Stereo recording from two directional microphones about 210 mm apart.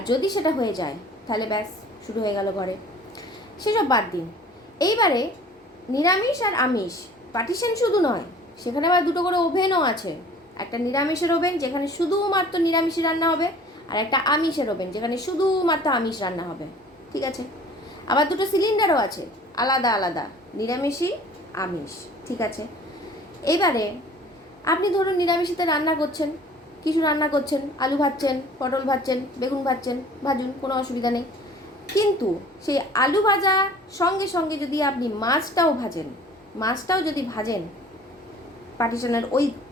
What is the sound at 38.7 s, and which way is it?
A woman's voice, 15° left (ahead or behind).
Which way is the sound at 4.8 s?
20° left (ahead or behind).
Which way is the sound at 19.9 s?
20° left (ahead or behind).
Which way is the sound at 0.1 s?
20° left (ahead or behind).